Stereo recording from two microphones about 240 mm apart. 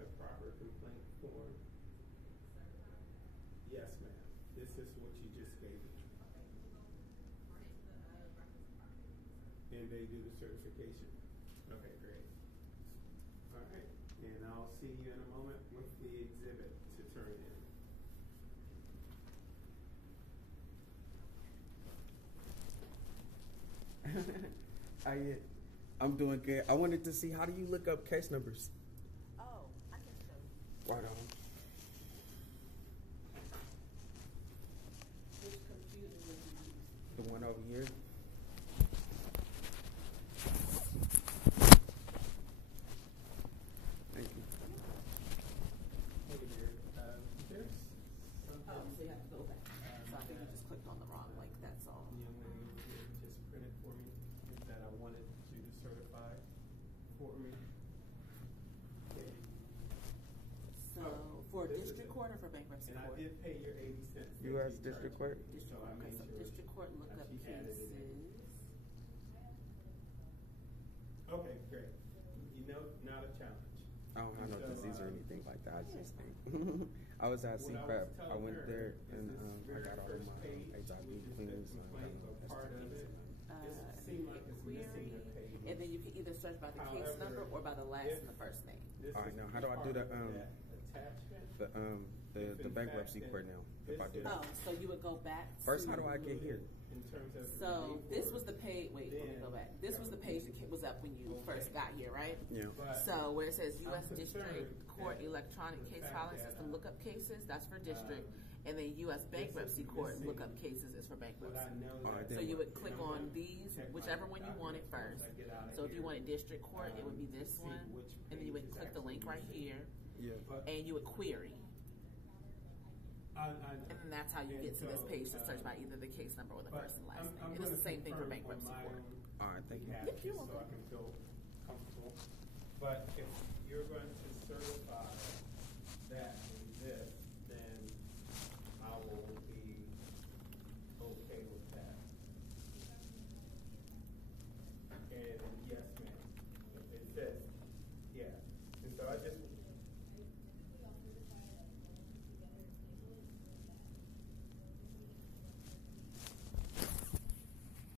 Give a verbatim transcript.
Proper complaint form. Yes, ma'am. This is what you just gave me. And they do the certification. Okay, great. All right, and I'll see you in a moment with the exhibit to turn in. How you? I'm doing good. I wanted to see, how do you look up case numbers? Oh, I can show you. Right on. Which computer would you use? The one over here. Thank you. Hey there. Uh, there's something. Oh, so you have to go back. Um, so I think you just clicked on the wrong link, that's all. Young lady over here just printed for me that I wanted you to certify for me. Okay. So oh, for district court or for bankruptcy and court? And I did pay your eighty cents. U S district court? District, so I okay, so sure district court look up cases. Okay, great. You know, not a challenge. I don't have no so, disease or anything like that. I just think I was at C PrEP. I, I went there and um, I got all my H I V cleanings and part of it. Uh, like it's query, and then you can either search by the However, case number or by the last and the first name. All right, now how do I do the um the um the, the bankruptcy court now? If I do oh, so you would go back. First, how do I get here? In terms of so this was the page. Wait, let me go back. This was the page that was up when you okay. first got here, right? Yeah. So where it says U S District Court Electronic Case Filing System Lookup Cases, that's for district. Um, And then U S Bankruptcy Court lookup cases is for bankruptcy. Right, so you would click on these, whichever one you wanted first. So if you wanted district court, it would be this one. And then you would click the link right here. Yeah. And you would query. And then that's how you get to this page to search by either the case number or the first and last name. It is the same thing for bankruptcy court. All right, thank you. Thank you. So I can feel comfortable. But if you're going to certify that exists, then I will be okay with that. And yes, ma'am. It says, yeah. And so I just.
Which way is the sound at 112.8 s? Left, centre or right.
Centre.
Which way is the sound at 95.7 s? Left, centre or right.
Right.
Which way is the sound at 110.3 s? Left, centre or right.
Centre.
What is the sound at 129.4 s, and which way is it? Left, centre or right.
Speech, right.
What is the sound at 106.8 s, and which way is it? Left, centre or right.
A woman's voice, centre.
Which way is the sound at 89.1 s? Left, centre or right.
Right.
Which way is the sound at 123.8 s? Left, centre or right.
Centre.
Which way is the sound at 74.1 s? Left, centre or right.
Right.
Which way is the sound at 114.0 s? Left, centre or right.
Centre.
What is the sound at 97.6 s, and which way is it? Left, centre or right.
Speech, centre.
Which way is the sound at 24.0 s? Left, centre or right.
Right.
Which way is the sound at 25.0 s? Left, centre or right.
Right.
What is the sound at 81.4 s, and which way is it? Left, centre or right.
Speech, right.